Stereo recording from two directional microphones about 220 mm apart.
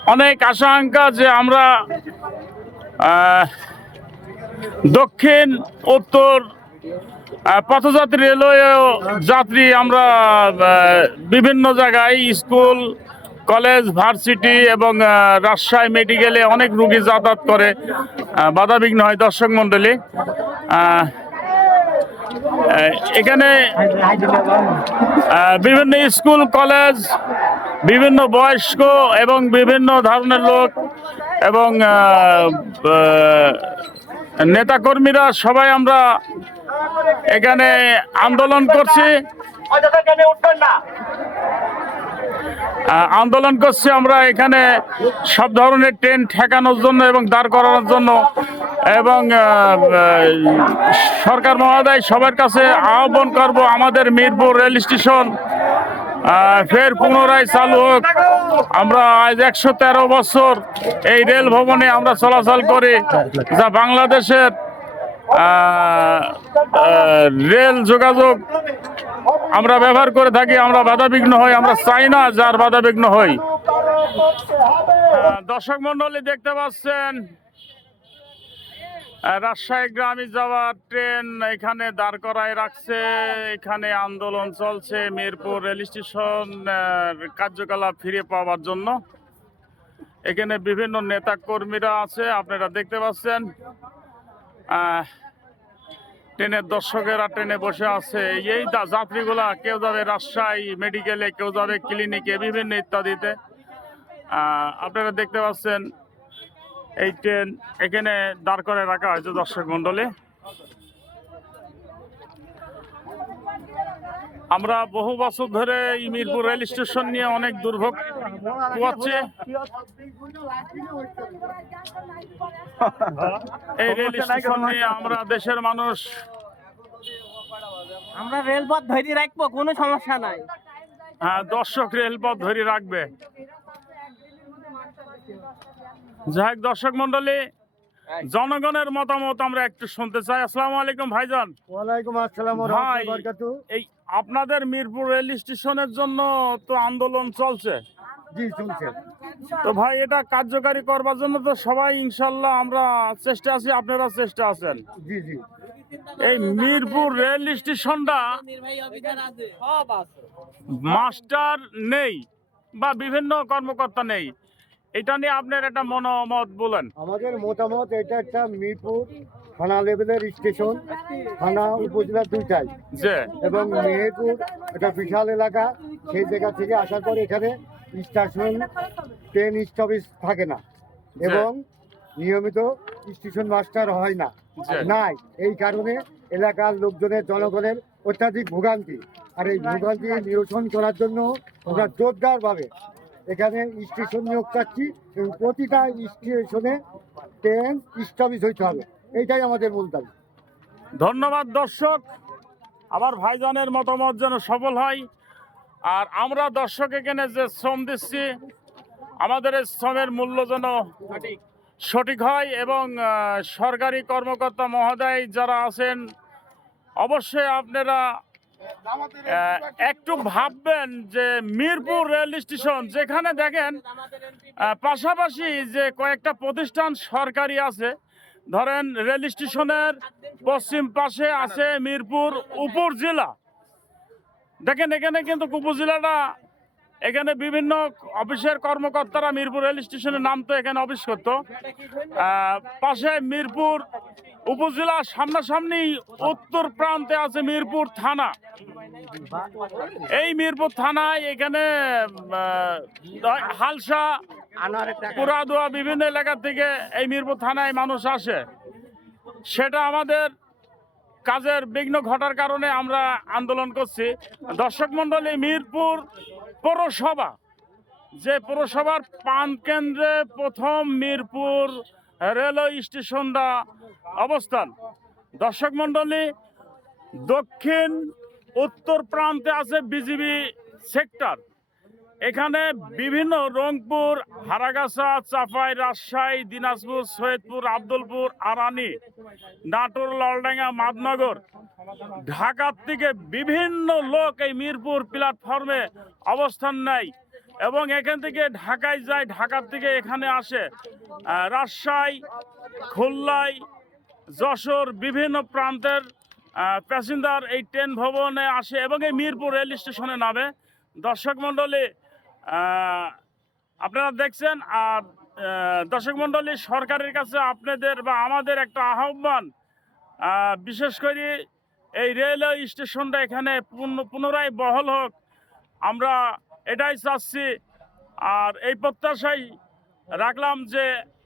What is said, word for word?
অনেক আশঙ্কা যে আমরা দক্ষিণ উত্তর পথযাত্রী রেলওয়ে যাত্রী আমরা বিভিন্ন জায়গায় স্কুল কলেজ ভার্সিটি এবং রাজশাহী মেডিকেলে অনেক রোগী যাতায়াত করে, বাধাবিঘ্ন হয়। দর্শক মণ্ডলী, এখানে বিভিন্ন স্কুল কলেজ, বিভিন্ন বয়স্ক এবং বিভিন্ন ধরনের লোক এবং নেতাকর্মীরা সবাই আমরা এখানে আন্দোলন করছি আন্দোলন করছি আমরা এখানে সব ধরনের ট্রেন ঠেকানোর জন্য এবং দাঁড় করানোর জন্য। এবং সরকার মহোদয় সবার কাছে আহ্বান করব, আমাদের মিরপুর রেল স্টেশন ফের পুনরায় চালু হোক। আমরা আজ একশো তেরো বছর এই রেল ভবনে আমরা চলাচল করি, যা বাংলাদেশের রেল যোগাযোগ আমরা ব্যবহার করে থাকি। আমরা বাধাবিঘ্ন হই, আমরা চাই না যার বাধাবিঘ্ন হই। দর্শক মন্ডলী, দেখতে পাচ্ছেন রাজশাহী গ্রামে যাওয়ার ট্রেন এখানে দাঁড় করায় রাখছে। এখানে আন্দোলন চলছে মিরপুর রেল স্টেশন কার্যকলাপ ফিরে পাওয়ার জন্য। এখানে বিভিন্ন নেতা কর্মীরা আছে, আপনারা দেখতে পাচ্ছেন। ট্রেনের দর্শকেরা ট্রেনে বসে আছে। এই যাত্রীগুলা কেউ যাবে রাজশাহী মেডিকেলে, কেউ যাবে ক্লিনিকে, বিভিন্ন ইত্যাদিতে। আপনারা দেখতে পাচ্ছেন এই ট্রেন এখানে দাঁড় করে রাখা হয়েছে। দর্শক মন্ডলী, আমরা বহু বছর ধরে এই মিরপুর রেল স্টেশন নিয়ে অনেক দুর্ভোগ পোয়াচ্ছে। এই রেল স্টেশন নিয়ে আমরা দেশের মানুষ আমরা রেলপথ ধরে রাখবো, কোনো সমস্যা নাই। হ্যাঁ, দর্শক রেলপথ ধরে রাখবে। যাই হোক দর্শক মন্ডলী, জনগণের মতামত আমরা একটু শুনতে চাই। আসসালামু আলাইকুম ভাইজান। ওয়ালাইকুম আসসালাম ওয়া রাহমাতুল্লাহি ওয়া বারাকাতুহু। এই আপনাদের মিরপুর রেল স্টেশনের জন্য তো আন্দোলন চলছে? জি চলছে। তো ভাই, এটা কার্যকারী করবার জন্য তো সবাই ইনশাআল্লাহ আমরা চেষ্টা আছি, আপনারা চেষ্টা আছেন। জি জি। এই মিরপুর রেল স্টেশনটা মাস্টার নেই বা বিভিন্ন কর্মকর্তা নেই, এটা নিয়ে আপনার একটা মতামত বলেন। আমাদের মতামত, এটা একটা মিরপুর থানা লেভেলের স্টেশন, থানা উপজেলা দুইটাই, এবং মেহেরপুর একটা বিশাল এলাকা। সেই জায়গা থেকে আসার পর এখানে স্টেশন ট্রেন স্টপেজ থাকে না, এবং নিয়মিত স্টেশন মাস্টার হয় না, নাই। এই কারণে এলাকার লোকজনের জনগণের অত্যাধিক ভোগান্তি, আর এই ভোগান্তি নিরসন করার জন্য আমরা জোরদারভাবে এখানে স্টেশন নিয়োগ চাচ্ছি এবং প্রতিটা স্টেশনে ট্রেন স্টপেজ হইতে হবে, এইটাই আমাদের মূল দাবি। ধন্যবাদ দর্শক, আবার ভাইজানের মতামত যেন সফল হয়। আর আমরা দর্শক এখানে যে শ্রম দিচ্ছি, আমাদের এই শ্রমের মূল্য যেন সঠিক হয় এবং সরকারি কর্মকর্তা মহোদয় যারা আছেন অবশ্যই আপনারা একটু ভাববেন যে মিরপুর রেল স্টেশন যেখানে দেখেন পাশাপাশি যে কয়েকটা প্রতিষ্ঠান সরকারি আছে, ধরেন রেল স্টেশনের পশ্চিম পাশে আছে মিরপুর উপজেলা, দেখেন এখানে কিন্তু উপজেলাটা এখানে বিভিন্ন অফিসের কর্মকর্তারা মিরপুর রেল স্টেশনে নামতো, এখানে অফিস করতো। পাশে মিরপুর উপজেলা সামনাসামনি উত্তর প্রান্তে আছে মিরপুর থানা। এই মিরপুর থানায় এখানে হালসা পুরাদুয়া বিভিন্ন এলাকা থেকে এই মিরপুর থানায় মানুষ আসে, সেটা আমাদের কাজের বিঘ্ন ঘটার কারণে আমরা আন্দোলন করছি। দর্শক মণ্ডলী, মিরপুর পৌরসভা যে পৌরসভার প্রাণকেন্দ্রে প্রথম মিরপুর রেলওয়ে স্টেশনটা অবস্থান। দর্শক মণ্ডলী, দক্ষিণ উত্তর প্রান্তে আছে বিজিবি সেক্টর, এখানে বিভিন্ন রংপুর, হারাগাছা, চাপাই, রাজশাহী, দিনাজপুর, সৈয়দপুর, আব্দুলপুর, আরানি, নাটোর, লালডাঙ্গা, মাদনগর, ঢাকার থেকে বিভিন্ন লোক এই মিরপুর প্ল্যাটফর্মে অবস্থান নেয় এবং এখান থেকে ঢাকায় যায়, ঢাকার থেকে এখানে আসে রাজশাহী, খুলনায়, যশোর বিভিন্ন প্রান্তের প্যাসেঞ্জার এই ট্রেন ভবনে আসে এবং এই মিরপুর রেল স্টেশনে নামে। দর্শক মণ্ডলী, আপনারা দেখছেন। আর দর্শক মণ্ডলী, সরকারের কাছে আপনাদের বা আমাদের একটা আহ্বান, বিশেষ করে এই রেলওয়ে স্টেশনটা এখানে পুনরায় বহাল হোক, আমরা এটাই চাচ্ছি। আর এই প্রত্যাশাই রাখলাম যে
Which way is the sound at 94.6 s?
Centre (ahead or behind).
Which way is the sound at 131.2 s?
Centre (ahead or behind).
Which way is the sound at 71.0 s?
Centre (ahead or behind).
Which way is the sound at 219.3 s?
Centre (ahead or behind).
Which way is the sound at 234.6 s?
5° right (ahead or behind).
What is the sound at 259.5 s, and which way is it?
A man's voice, centre (ahead or behind).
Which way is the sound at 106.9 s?
5° left (ahead or behind).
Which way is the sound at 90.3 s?
5° left (ahead or behind).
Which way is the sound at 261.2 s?
Centre (ahead or behind).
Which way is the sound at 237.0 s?
5° right (ahead or behind).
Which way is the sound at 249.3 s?
5° right (ahead or behind).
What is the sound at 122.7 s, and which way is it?
Speech, centre (ahead or behind).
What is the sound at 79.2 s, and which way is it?
Speech, 5° left (ahead or behind).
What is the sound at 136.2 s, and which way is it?
Speech, 5° left (ahead or behind).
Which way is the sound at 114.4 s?
5° right (ahead or behind).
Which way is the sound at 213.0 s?
Centre (ahead or behind).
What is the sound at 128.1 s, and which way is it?
A man's voice, 5° left (ahead or behind).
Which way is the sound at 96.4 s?
Centre (ahead or behind).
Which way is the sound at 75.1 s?
Centre (ahead or behind).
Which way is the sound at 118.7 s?
Centre (ahead or behind).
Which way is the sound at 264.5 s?
5° right (ahead or behind).